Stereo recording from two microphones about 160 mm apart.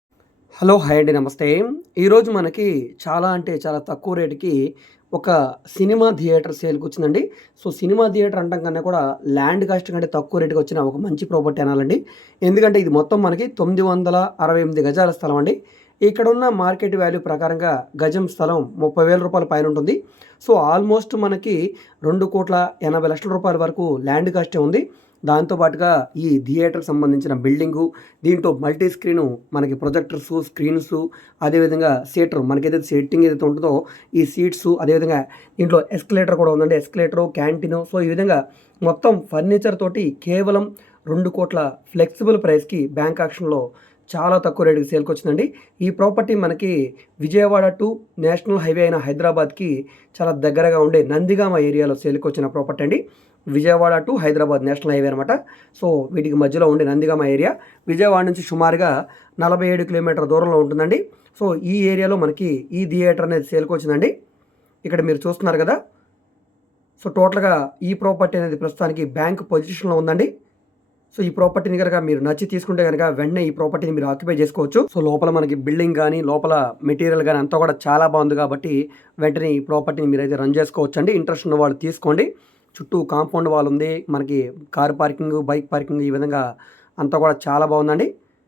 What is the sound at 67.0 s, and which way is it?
Speech, 15° left (ahead or behind).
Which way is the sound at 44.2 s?
10° left (ahead or behind).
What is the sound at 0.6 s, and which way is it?
Speech, 25° left (ahead or behind).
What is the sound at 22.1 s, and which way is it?
Speech, 20° left (ahead or behind).